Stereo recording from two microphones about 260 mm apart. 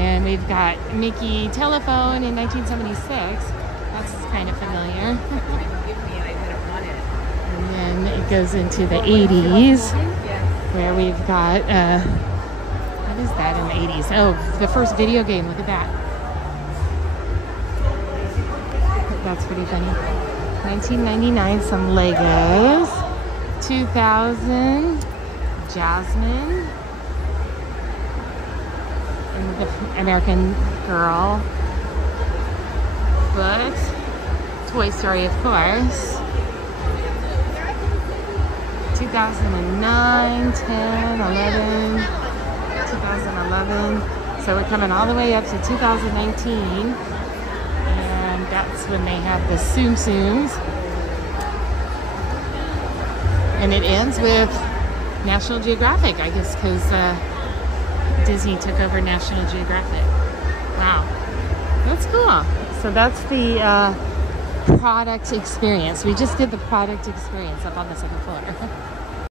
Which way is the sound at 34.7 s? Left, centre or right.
Centre.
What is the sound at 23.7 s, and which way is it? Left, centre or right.
Speech, centre.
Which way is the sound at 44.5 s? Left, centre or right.
Centre.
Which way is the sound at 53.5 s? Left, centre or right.
Centre.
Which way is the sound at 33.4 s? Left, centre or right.
Centre.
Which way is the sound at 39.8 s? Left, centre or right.
Centre.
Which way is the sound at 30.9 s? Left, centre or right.
Centre.